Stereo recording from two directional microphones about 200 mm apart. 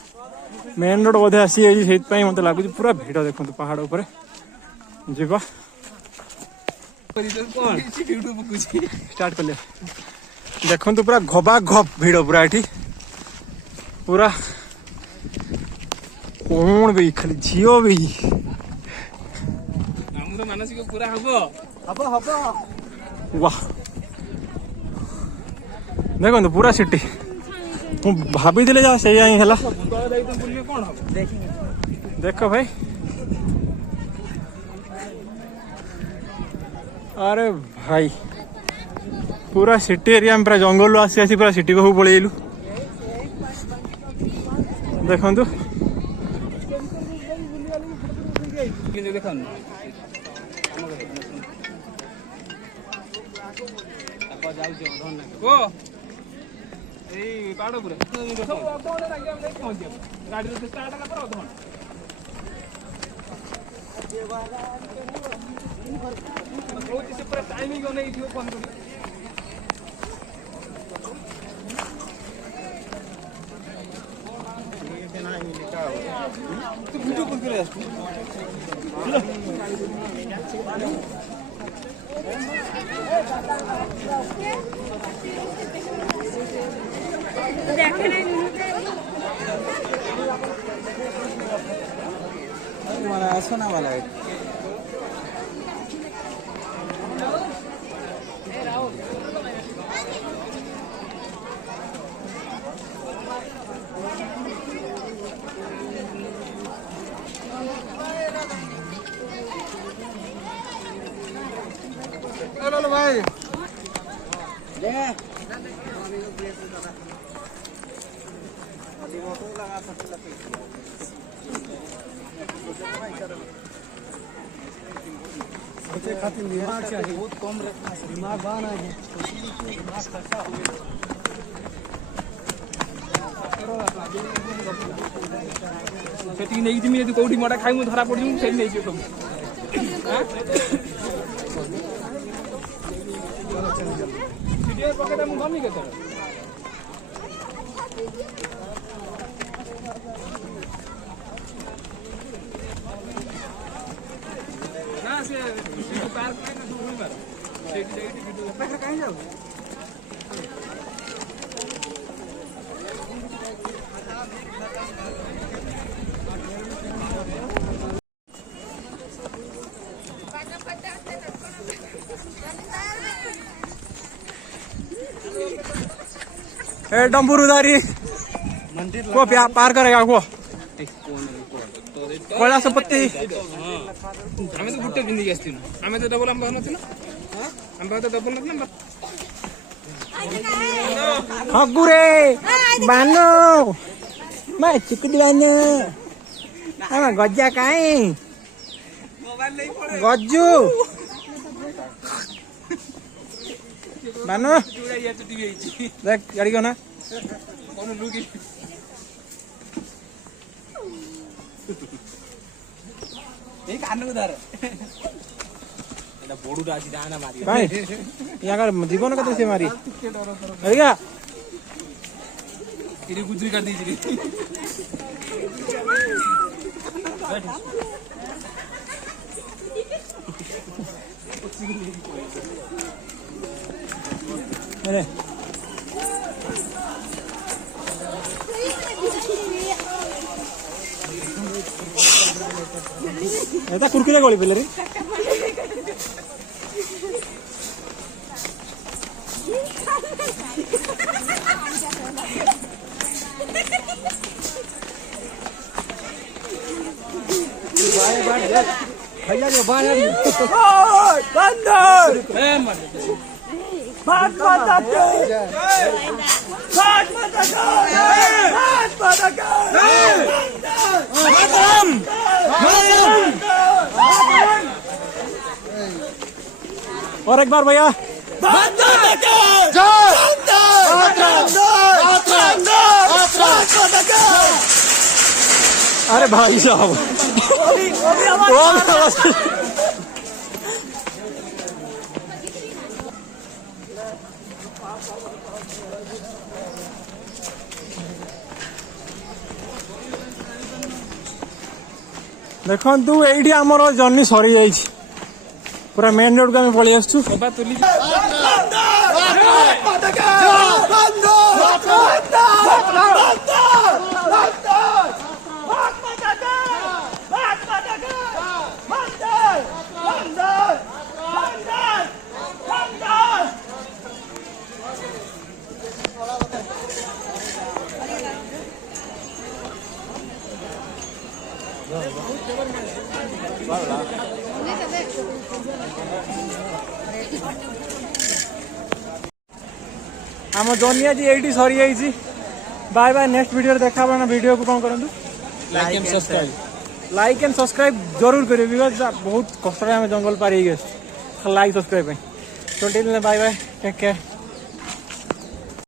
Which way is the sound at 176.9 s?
10° left (ahead or behind).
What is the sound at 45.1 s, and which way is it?
Speech, 5° left (ahead or behind).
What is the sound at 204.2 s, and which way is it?
Speech, 5° left (ahead or behind).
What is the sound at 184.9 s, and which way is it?
A man's voice, 45° left (ahead or behind).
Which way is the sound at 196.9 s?
15° left (ahead or behind).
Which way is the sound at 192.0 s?
5° right (ahead or behind).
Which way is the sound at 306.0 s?
15° left (ahead or behind).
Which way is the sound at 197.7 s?
5° right (ahead or behind).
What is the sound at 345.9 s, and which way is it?
Speech, 20° left (ahead or behind).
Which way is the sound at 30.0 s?
40° left (ahead or behind).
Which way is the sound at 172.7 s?
20° right (ahead or behind).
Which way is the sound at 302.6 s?
15° left (ahead or behind).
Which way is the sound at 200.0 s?
5° left (ahead or behind).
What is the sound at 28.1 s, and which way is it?
Speech, 30° left (ahead or behind).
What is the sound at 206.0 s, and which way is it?
Speech, 5° left (ahead or behind).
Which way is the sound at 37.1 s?
5° left (ahead or behind).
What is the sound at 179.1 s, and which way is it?
Speech, 10° left (ahead or behind).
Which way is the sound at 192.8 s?
10° right (ahead or behind).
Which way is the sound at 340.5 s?
5° left (ahead or behind).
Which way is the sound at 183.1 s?
35° left (ahead or behind).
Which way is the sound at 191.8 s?
20° left (ahead or behind).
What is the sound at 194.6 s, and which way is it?
Speech, 5° left (ahead or behind).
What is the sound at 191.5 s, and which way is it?
A man's voice, 35° left (ahead or behind).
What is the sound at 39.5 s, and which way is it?
A man's voice, 10° left (ahead or behind).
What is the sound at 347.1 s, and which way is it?
Speech, 5° right (ahead or behind).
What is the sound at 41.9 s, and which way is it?
A man's voice, 15° left (ahead or behind).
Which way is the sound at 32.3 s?
5° left (ahead or behind).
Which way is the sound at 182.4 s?
5° left (ahead or behind).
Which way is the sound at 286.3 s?
25° left (ahead or behind).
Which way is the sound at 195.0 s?
30° left (ahead or behind).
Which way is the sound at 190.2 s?
15° right (ahead or behind).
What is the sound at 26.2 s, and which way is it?
A man's voice, centre (ahead or behind).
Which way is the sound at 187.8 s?
50° left (ahead or behind).